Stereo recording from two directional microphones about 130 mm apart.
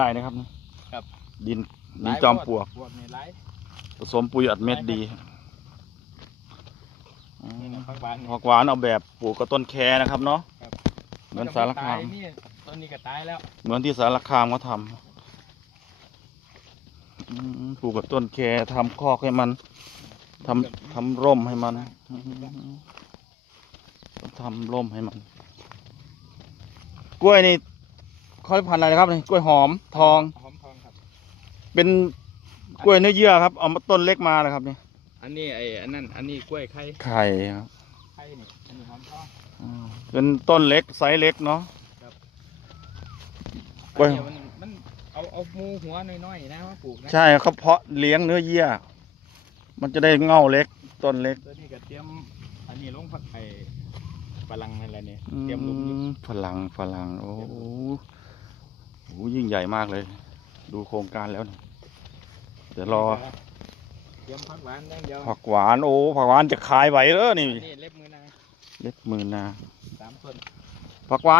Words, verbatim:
ได้นะครับครับดินดินจอมปลวกผสมปุ๋ยอัดเม็ดดีผักหวานเอาแบบปลูกกับต้นแคนะครับเนาะเหมือนสารคามต้นนี้ก็ตายแล้วเหมือนที่สารคามเขาทำปลูกกับต้นแคทำคอกให้มันทำทำร่มให้มันทำร่มให้มันกล้วยนี่เขาพันธุ์อะไรครับนี่กล้วยหอมทองหอมทองครับเป็นกล้วยเนื้อเยื่อครับเอามาต้นเล็กมาเลยครับนี่อันนี้ไอ้อันนั้นอันนี้กล้วยไข่ไข่ครับไข่นี่อันนี้หอมทองเป็นต้นเล็กไซส์เล็กเนาะครับกล้วยมันมันเอาเอามูหัวน้อยๆนะมาปลูกนะใช่เขาเพาะเลี้ยงเนื้อเยื่อมันจะได้เง่าเล็กต้นเล็กตัวนี้ก็เตรียมอันนี้ลงผักไข่ฝรั่งอะไรเนี่ยเตรียมลุมฝรั่งฝรั่งโอ้โหยิ่งใหญ่มากเลยดูโครงการแล้วเดี๋ยวรอเตรียมผักหวานได้เดียวผักหวานโอ้ผักหวานจะขายไหวเหรอนี่เล็บมือนาเล็บมือนาสามต้นผักหวาน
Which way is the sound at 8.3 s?
Centre (ahead or behind).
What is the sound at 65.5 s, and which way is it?
Speech, 35° right (ahead or behind).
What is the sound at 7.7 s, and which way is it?
Speech, 60° left (ahead or behind).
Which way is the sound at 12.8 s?
25° left (ahead or behind).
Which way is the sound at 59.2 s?
15° left (ahead or behind).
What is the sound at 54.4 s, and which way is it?
Speech, 85° left.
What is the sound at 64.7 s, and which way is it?
Speech, 75° right (ahead or behind).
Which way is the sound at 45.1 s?
90° right.